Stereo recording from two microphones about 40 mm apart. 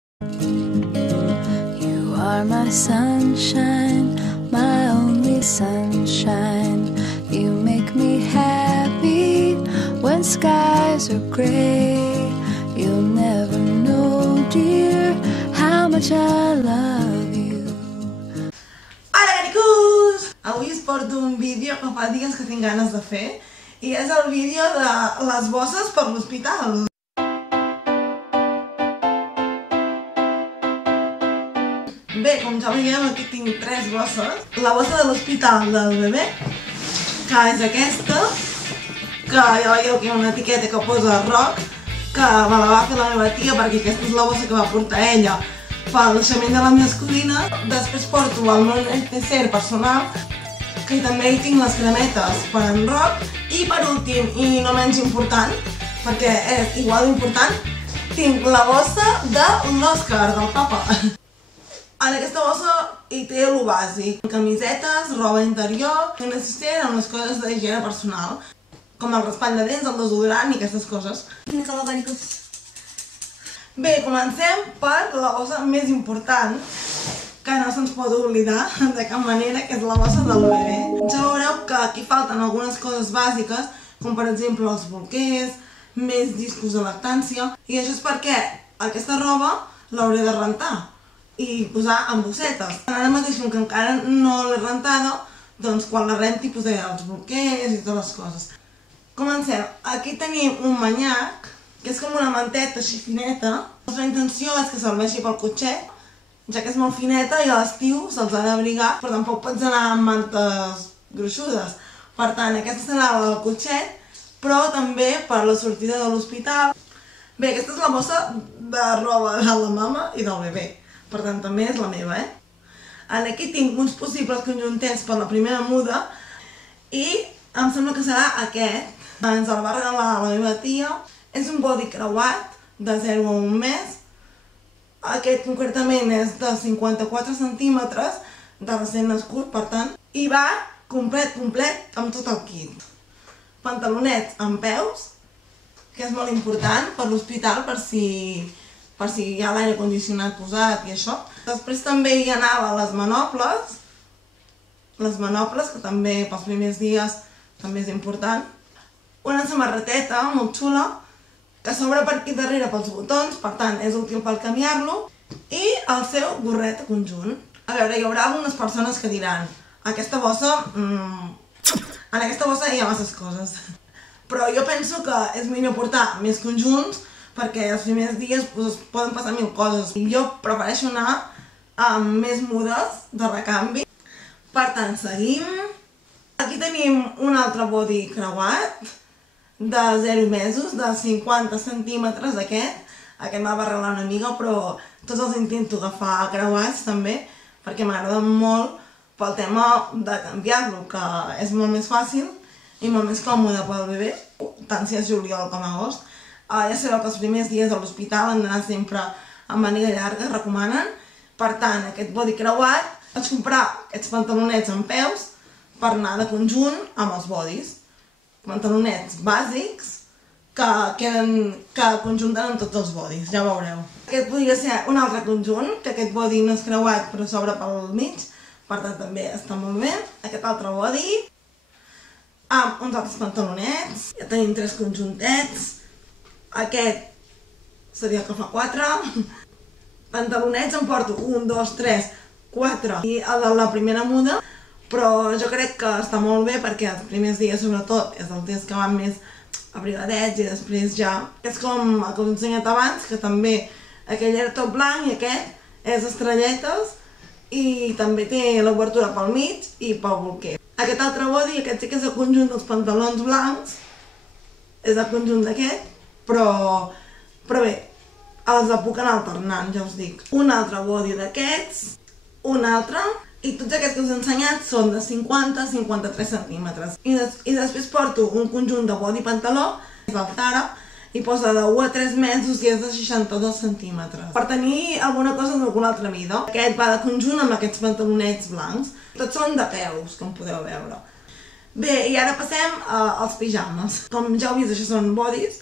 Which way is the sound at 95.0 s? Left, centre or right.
Centre.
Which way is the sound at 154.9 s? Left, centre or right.
Right.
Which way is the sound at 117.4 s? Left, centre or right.
Right.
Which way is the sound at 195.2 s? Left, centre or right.
Centre.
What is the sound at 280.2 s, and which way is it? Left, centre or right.
Speech, right.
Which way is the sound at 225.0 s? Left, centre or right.
Centre.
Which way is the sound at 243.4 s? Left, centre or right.
Right.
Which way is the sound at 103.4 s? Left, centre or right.
Right.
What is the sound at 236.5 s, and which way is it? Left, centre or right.
Speech, right.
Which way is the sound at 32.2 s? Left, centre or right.
Right.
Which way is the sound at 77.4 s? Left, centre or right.
Right.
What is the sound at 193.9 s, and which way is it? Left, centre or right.
A woman's voice, right.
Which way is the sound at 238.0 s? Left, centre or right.
Right.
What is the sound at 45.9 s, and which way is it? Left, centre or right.
A woman's voice, right.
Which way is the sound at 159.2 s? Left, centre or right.
Centre.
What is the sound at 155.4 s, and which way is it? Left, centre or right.
A woman's voice, centre.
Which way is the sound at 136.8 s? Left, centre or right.
Centre.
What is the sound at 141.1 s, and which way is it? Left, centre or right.
A woman's voice, right.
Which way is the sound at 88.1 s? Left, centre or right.
Centre.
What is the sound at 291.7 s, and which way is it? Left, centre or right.
Speech, right.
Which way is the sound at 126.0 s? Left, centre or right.
Centre.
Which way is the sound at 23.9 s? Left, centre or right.
Right.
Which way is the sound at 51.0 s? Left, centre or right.
Right.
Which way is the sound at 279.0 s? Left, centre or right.
Right.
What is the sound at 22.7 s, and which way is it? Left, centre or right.
Speech, right.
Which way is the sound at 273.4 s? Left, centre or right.
Right.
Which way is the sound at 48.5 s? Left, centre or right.
Centre.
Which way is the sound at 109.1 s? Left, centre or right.
Centre.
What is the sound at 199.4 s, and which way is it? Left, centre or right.
Speech, centre.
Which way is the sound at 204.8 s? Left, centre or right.
Right.